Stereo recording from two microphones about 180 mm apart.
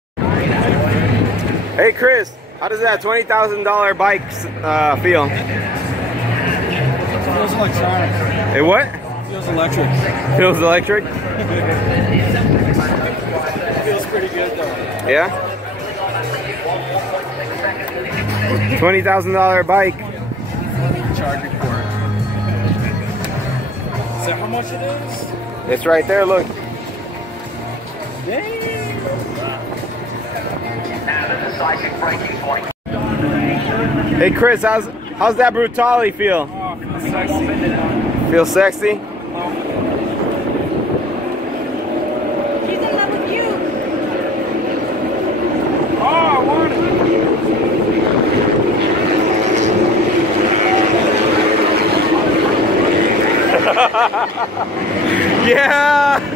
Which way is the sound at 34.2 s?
5° right (ahead or behind).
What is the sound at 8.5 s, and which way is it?
Speech, 10° right (ahead or behind).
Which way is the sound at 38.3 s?
5° right (ahead or behind).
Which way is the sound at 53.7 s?
5° right (ahead or behind).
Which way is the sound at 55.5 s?
Centre (ahead or behind).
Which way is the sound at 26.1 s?
15° right (ahead or behind).